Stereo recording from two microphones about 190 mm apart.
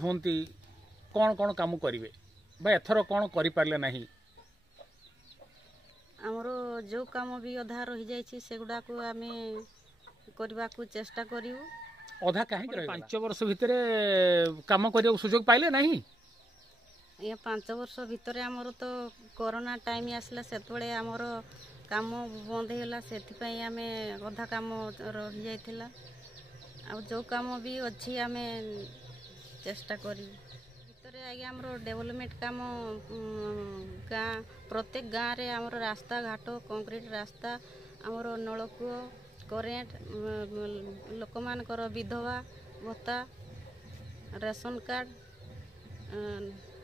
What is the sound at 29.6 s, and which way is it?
Speech, 5° right (ahead or behind).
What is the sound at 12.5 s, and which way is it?
Speech, centre (ahead or behind).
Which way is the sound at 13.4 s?
20° right (ahead or behind).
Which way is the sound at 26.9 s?
5° right (ahead or behind).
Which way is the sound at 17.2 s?
Centre (ahead or behind).